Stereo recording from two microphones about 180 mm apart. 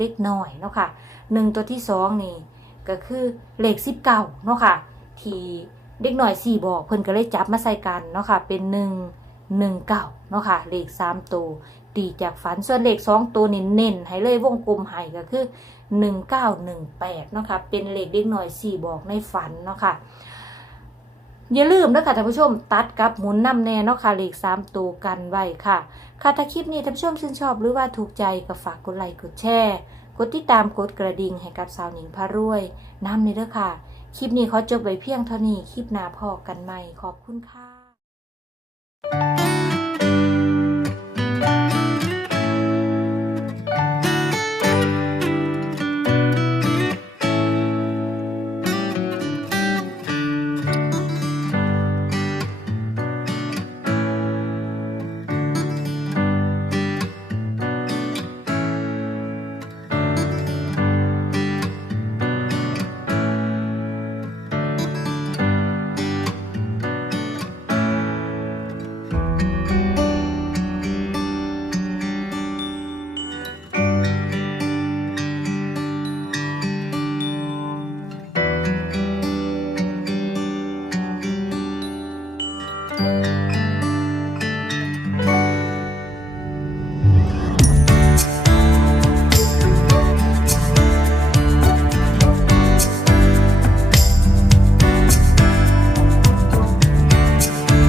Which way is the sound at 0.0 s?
20° right (ahead or behind).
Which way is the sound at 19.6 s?
20° right (ahead or behind).